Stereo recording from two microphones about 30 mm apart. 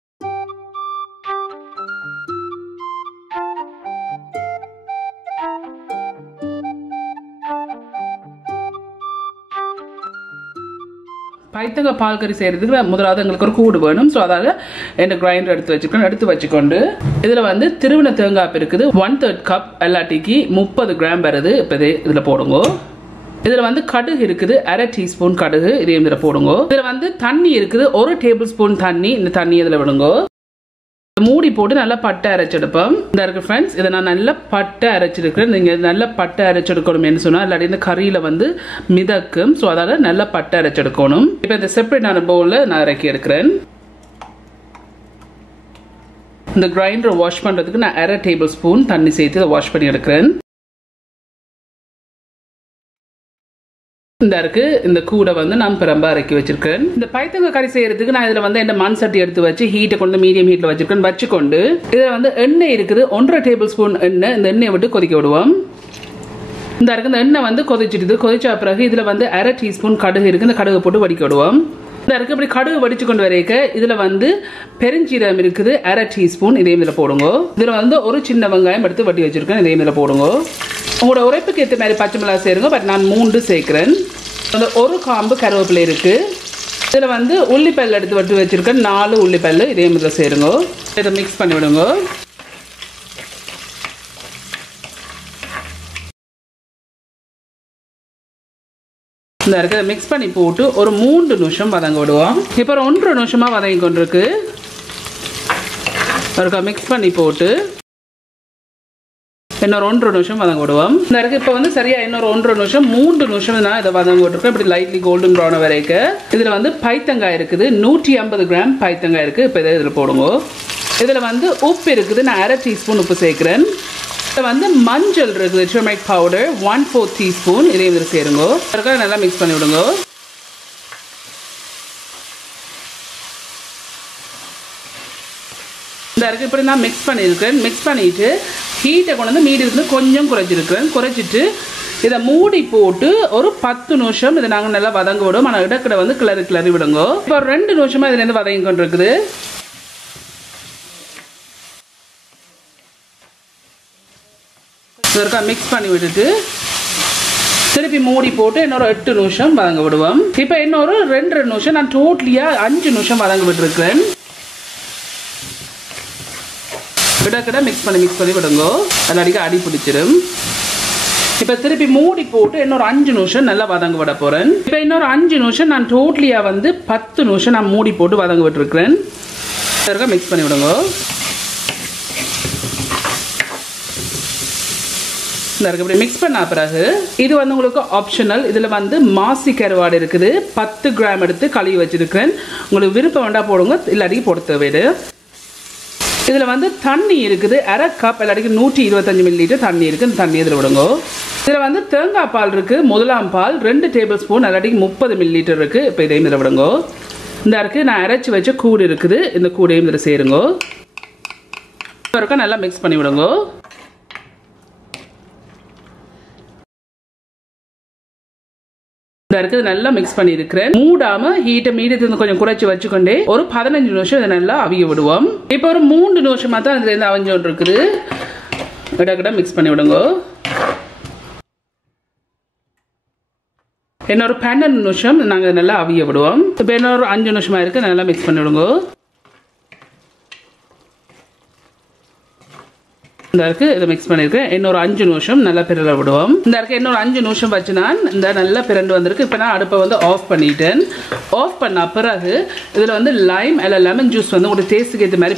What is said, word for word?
பைத்தங்காய் பால் கறி செய்கிறதுக்கு முதலாவது எங்களுக்கு ஒரு கூடு வேணும். ஸோ அதாவது என்ன கிரைண்டர் எடுத்து வச்சுக்கணும். எடுத்து வச்சுக்கொண்டு இதில் வந்து திருவண்ண தேங்காய் இருக்குது ஒன் தேர்ட் கப் எல்லாட்டிக்கு முப்பது கிராம் வருது. இப்போ இது இதில் போடுங்க. இதில் வந்து கடுகு இருக்குது அரை டீஸ்பூன் கடுகு இதையும் இதில் போடுங்க. இதில் வந்து தண்ணி இருக்குது ஒரு டேபிள் ஸ்பூன் தண்ணி. இந்த தண்ணி இதில் விடுங்க. மூடி போட்டு நல்லா பட்டை அரைச்செடுப்போம். இந்த இருக்கு ஃப்ரெண்ட்ஸ், இதை நான் நல்லா பட்டை அரைச்சிருக்கிறேன். நீங்கள் நல்லா பட்டை அரைச்செடுக்கணும்னு சொன்னால் இல்லாட்டி இந்த கறியில் வந்து மிதக்கும். ஸோ அதால் நல்லா பட்டை அரைச்செடுக்கணும். இப்போ இந்த செப்பரேட்டான பவுலில் நான் இறக்கி எடுக்கிறேன். இந்த கிரைண்டரை வாஷ் பண்ணுறதுக்கு நான் அரை டேபிள் ஸ்பூன் தண்ணி சேர்த்து இதை வாஷ் பண்ணி எடுக்கிறேன். இந்த இருக்கு இந்த கூடை வந்து நான் பிரம்ப இறக்கி வச்சிருக்கேன். இந்த பைத்தங்காய் கறி செய்யறதுக்கு நான் இதுல வந்து என்ன மண் சட்டி எடுத்து வச்சு ஹீட்டை கொண்டு மீடியம் ஹீட்ல வச்சிருக்கேன். வச்சுக்கொண்டு இதுல வந்து எண்ணெய் இருக்குது ஒன்றரை டேபிள் ஸ்பூன் எண்ணெய். இந்த எண்ணெயை விட்டு கொதிக்க விடுவோம். இந்த இருக்கு இந்த எண்ணெய் வந்து கொதிச்சிட்டு கொதிச்ச பிறகு இதுல வந்து அரை டீஸ்பூன் கடுகு இருக்கு. இந்த கடுகு போட்டு வடிக்க விடுவோம். இந்த இருக்கு இப்படி கடுகு வடிச்சு கொண்டு வரைக்க இதுல வந்து பெருஞ்சீரகம் இருக்குது அரை டீஸ்பூன். இதையும் இதுல போடுங்க. இதுல வந்து ஒரு சின்ன வெங்காயம் எடுத்து வட்டி வச்சிருக்கேன். இதையும் இதுல போடுங்க. உங்களோட உரைப்புக்கு ஏற்ற மாதிரி பச்சை மிளகாய் சேருங்க. பட் நான் மூன்று சேர்க்கிறேன். அந்த ஒரு காம்பு கருவேப்பிலை இருக்கு. இதில் வந்து உள்ளிப்பல் எடுத்து வட்டு வச்சிருக்கேன். நாலு உள்ளிப்பல் இதையும் இதில் சேருங்க. இதை மிக்ஸ் பண்ணி விடுங்க. இந்த இருக்கிறத மிக்ஸ் பண்ணி போட்டு ஒரு மூன்று நிமிஷம் வதங்க விடுவோம். இப்போ ஒரு ஒன்றரை நிமிஷமாக வதங்கி கொண்டிருக்கு. ஒருக்கா மிக்ஸ் பண்ணி போட்டு இன்னொரு ஒன்றரை நிமிஷம் வதங்க விடுவோம். இந்த இருக்கு இப்போ வந்து சரியா இன்னொரு ஒன்றரை நிமிஷம் மூன்று நிமிஷம் நான் இதை வதங்க விட்டுருக்கேன். இப்படி லைட்லி கோல்டன் ப்ரௌன் வரைக்கும். இதில் வந்து பைத்தங்காய் இருக்குது நூற்றி ஐம்பது கிராம் பைத்தங்காய் இருக்குது. இப்போ இதை இதில் போடுங்க. இதில் வந்து உப்பு இருக்குது. நான் அரை டீஸ்பூன் உப்பு சேர்க்கிறேன். இதில் வந்து மஞ்சள் இருக்குது turmeric powder one four teaspoon. இதையும் இதில் சேருங்க. அதுக்காக நல்லா மிக்ஸ் பண்ணி விடுங்க. இந்த இருக்கு இப்படி நான் மிக்ஸ் பண்ணியிருக்கேன். மிக்ஸ் பண்ணிட்டு ஹீட்டை கொண்டு வந்து மீடியத்தில் கொஞ்சம் குறைச்சிருக்கிறேன். குறைச்சிட்டு இதை மூடி போட்டு ஒரு பத்து நிமிஷம் இதை நாங்கள் நல்லா வதங்க விடுவோம். ஆனால் இடக்கடை வந்து கிளறி கிளறி விடுங்க. இப்போ ஒரு ரெண்டு நிமிஷமா இதுலேருந்து வதங்கி கொண்டு இருக்குது. இதற்காக மிக்ஸ் பண்ணி விட்டுட்டு திருப்பி மூடி போட்டு இன்னொரு எட்டு நிமிஷம் வதங்க விடுவோம். இப்போ இன்னொரு ரெண்டு நிமிஷம் நான் டோட்டலியாக அஞ்சு நிமிஷம் வதங்க விட்டுருக்கிறேன். கிடக்கிட மிக்ஸ் பண்ணி மிக்ஸ் பண்ணி விடுங்க. அதில் அடிக்க அடி பிடிச்சிடும். இப்போ திருப்பி மூடி போட்டு இன்னொரு அஞ்சு நிமிஷம் நல்லா வதங்க விட போகிறேன். இப்போ இன்னொரு அஞ்சு நிமிஷம் நான் டோட்டலியாக வந்து பத்து நிமிஷம் நான் மூடி போட்டு வதங்க விட்டுருக்கிறேன். மிக்ஸ் பண்ணி விடுங்க. இப்படி மிக்ஸ் பண்ண பிறகு இது வந்து உங்களுக்கு ஆப்ஷனல். இதில் வந்து மாசி கருவாடு இருக்குது பத்து கிராம் எடுத்து கழுவி வச்சிருக்கிறேன். உங்களுக்கு விருப்பம் வேண்டாம் போடுங்க, இல்லாட்டி போட தேவையில்லை. இதில் வந்து தண்ணி இருக்குது அரை கப். இல்லாட்டிக்கு நூற்றி இருபத்தஞ்சு மில்லி லிட்டர் தண்ணி இருக்குது. இந்த தண்ணி இதில் விடுங்க. இதில் வந்து தேங்காய் பால் இருக்குது முதலாம் பால் ரெண்டு டேபிள் ஸ்பூன். இல்லாட்டிக்கு முப்பது மில்லி லிட்டர் இருக்குது. இப்போ இதையும் இதில் விடுங்க. இந்த இருக்குது நான் அரைச்சி வச்ச கூடு இருக்குது. இந்த கூடையும் இதில் சேருங்க. நல்லா மிக்ஸ் பண்ணி விடுங்க. இருக்குது நல்லா மிக்ஸ் பண்ணி இருக்கிறேன். மூடாம ஹீட்டை மீடியத்துல கொஞ்சம் குறைச்சி வச்சுக்கொண்டே ஒரு பதினஞ்சு நிமிஷம் இதை நல்லா அவிய விடுவோம். இப்போ ஒரு மூன்று நிமிஷமா தான் இதுல இருந்து அவிஞ்சோன்னு இருக்குது. இடக்கிட்ட மிக்ஸ் பண்ணி விடுங்க. இன்னொரு பன்னெண்டு நிமிஷம் நாங்கள் நல்லா அவிய விடுவோம். இப்போ இன்னொரு அஞ்சு நிமிஷமா இருக்கு. நல்லா மிக்ஸ் பண்ணி விடுங்க. இந்த இருக்கு இதை மிக்ஸ் பண்ணிருக்கேன். இன்னொரு அஞ்சு நிமிஷம் நல்லா பிறல விடுவோம். இந்த இருக்கு இன்னொரு அஞ்சு நிமிஷம் வச்சு நான் இந்த நல்லா பிறண்டு வந்திருக்கு. இப்போ நான் அடுப்பை வந்து ஆஃப் பண்ணிட்டேன். ஆஃப் பண்ண பிறகு இதில் வந்து லைம் அல்ல லெமன் ஜூஸ் வந்து உங்களுக்கு டேஸ்ட்டுக்கு ஏற்ற மாதிரி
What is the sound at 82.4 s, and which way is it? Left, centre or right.
Speech, centre.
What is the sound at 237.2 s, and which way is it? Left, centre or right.
Speech, left.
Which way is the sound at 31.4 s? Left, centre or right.
Right.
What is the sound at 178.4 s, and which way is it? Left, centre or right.
Frying, centre.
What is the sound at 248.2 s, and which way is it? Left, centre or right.
Speech, centre.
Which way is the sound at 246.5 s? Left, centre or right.
Right.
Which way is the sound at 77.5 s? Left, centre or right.
Centre.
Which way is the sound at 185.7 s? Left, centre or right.
Centre.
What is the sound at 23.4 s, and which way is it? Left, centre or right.
Speech, right.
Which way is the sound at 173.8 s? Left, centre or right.
Centre.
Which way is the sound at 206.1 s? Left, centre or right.
Centre.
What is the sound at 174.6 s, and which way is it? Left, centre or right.
Speech, centre.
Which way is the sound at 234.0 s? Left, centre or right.
Left.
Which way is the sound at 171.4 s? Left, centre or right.
Centre.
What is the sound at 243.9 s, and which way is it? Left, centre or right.
Speech, left.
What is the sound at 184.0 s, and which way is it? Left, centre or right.
Sizzle, centre.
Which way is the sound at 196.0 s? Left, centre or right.
Centre.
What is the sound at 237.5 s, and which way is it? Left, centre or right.
Speech, centre.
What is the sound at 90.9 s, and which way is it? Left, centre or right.
Speech, centre.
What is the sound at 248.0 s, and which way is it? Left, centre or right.
Speech, centre.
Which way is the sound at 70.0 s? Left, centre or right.
Centre.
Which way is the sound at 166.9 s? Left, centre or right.
Centre.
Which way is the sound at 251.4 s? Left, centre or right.
Centre.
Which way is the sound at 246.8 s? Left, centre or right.
Centre.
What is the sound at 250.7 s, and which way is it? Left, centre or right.
Speech, centre.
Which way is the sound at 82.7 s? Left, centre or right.
Centre.